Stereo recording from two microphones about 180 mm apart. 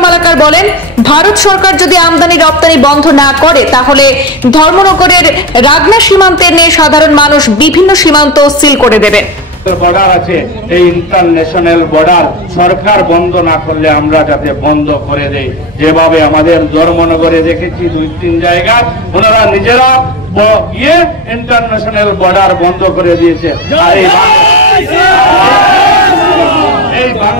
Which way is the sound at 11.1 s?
50° left (ahead or behind).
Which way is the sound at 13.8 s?
55° left (ahead or behind).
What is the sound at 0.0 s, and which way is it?
A woman's voice, 25° left (ahead or behind).